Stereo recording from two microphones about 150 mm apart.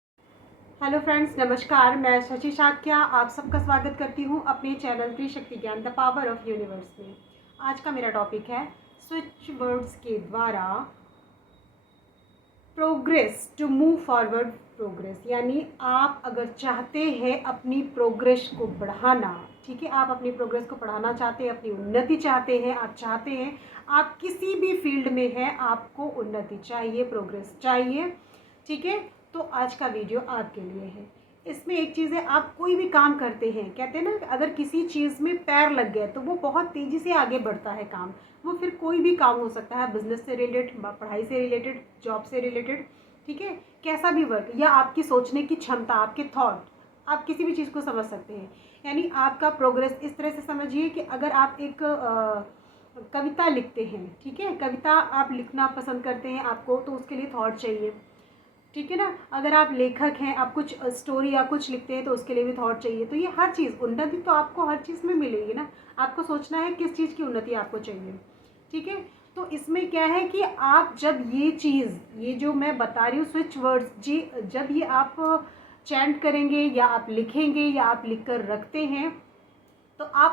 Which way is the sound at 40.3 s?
50° left (ahead or behind).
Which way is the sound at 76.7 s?
45° left (ahead or behind).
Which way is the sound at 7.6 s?
40° left (ahead or behind).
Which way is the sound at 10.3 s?
40° left (ahead or behind).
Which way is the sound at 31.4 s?
45° left (ahead or behind).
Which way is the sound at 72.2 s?
45° left (ahead or behind).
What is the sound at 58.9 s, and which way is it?
A woman's voice, 45° left (ahead or behind).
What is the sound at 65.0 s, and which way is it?
A woman's voice, 45° left (ahead or behind).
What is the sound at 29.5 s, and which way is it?
A woman's voice, 40° left (ahead or behind).